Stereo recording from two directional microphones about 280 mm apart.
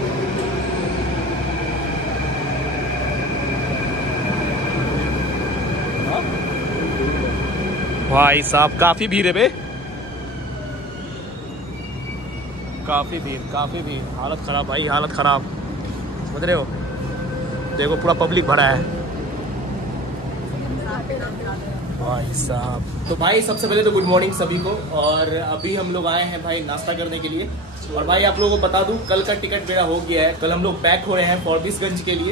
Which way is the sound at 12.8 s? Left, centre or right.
Centre.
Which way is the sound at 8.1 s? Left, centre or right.
Centre.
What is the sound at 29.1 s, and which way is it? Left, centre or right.
Speech, centre.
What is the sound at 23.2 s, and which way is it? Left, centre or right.
Speech, centre.